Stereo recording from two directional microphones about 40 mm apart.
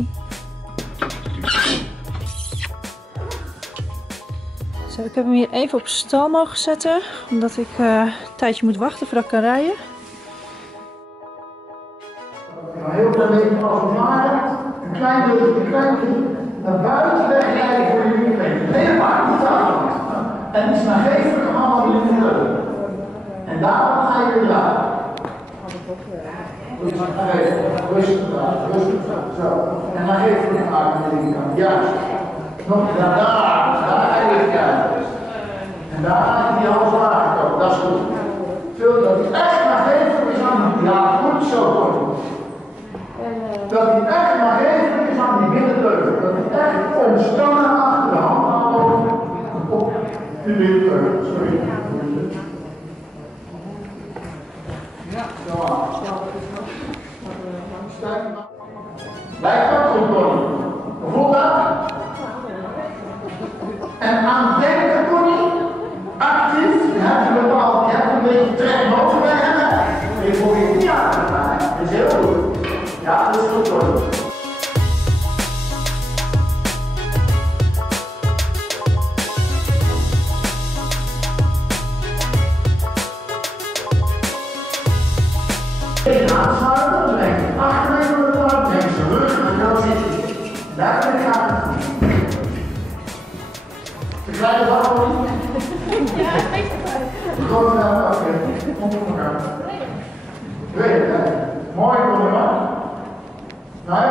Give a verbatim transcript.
Zo, ik heb hem hier even op stal mogen zetten, omdat ik uh, een tijdje moet wachten voordat ik kan rijden. Heel klein beetje als het ware, een klein beetje, een klein beetje naar buiten wegrijden voor je niet. Helemaal niet aan. En is naar geestelijk allemaal weer in de leuk. En daarom ga je weer draaien. Rustig draaien, rustig draaien. Zo. En dan geef je hem aan de linkerkant. Juist. Nog daar, daar, daar ga je weer kijken. En daar gaat hij die hals laag komen. Dat is goed. Vul dat hij echt naar geestelijk is aan die. Ja, goed zo wordt. Dat hij echt naar geestelijk is aan die binnenbeugel. Dat hij echt ontspannen achter de hand gaat lopen op de binnenbeugel. Sorry. Ja, zo aan. Lijkt dat goed, Connie? Voelt dat? En aan denken, Connie? Actief, je hebt een bepaald, je hebt een beetje trekmotor bij hem. Je probeert niet aan te gaan. Dat is heel goed. Ja, dat is goed, Connie. Aansluiten, dan breng je achterin op de plank, breng je rug en dan zit je. Daar gaat het goed. De kleine bal niet? Ja, een beetje klein. De grote bal, oké. Kom op elkaar. Weet je, hè? Mooi, kom je maar. Nou,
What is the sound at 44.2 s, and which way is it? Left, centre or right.
Music, centre.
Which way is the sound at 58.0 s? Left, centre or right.
Centre.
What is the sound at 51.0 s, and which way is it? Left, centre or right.
A man's voice, centre.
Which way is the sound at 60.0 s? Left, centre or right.
Centre.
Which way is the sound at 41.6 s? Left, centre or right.
Centre.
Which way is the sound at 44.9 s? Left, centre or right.
Centre.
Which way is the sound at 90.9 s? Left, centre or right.
Centre.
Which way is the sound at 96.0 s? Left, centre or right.
Centre.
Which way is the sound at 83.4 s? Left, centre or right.
Centre.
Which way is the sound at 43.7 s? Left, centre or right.
Right.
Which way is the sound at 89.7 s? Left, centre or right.
Centre.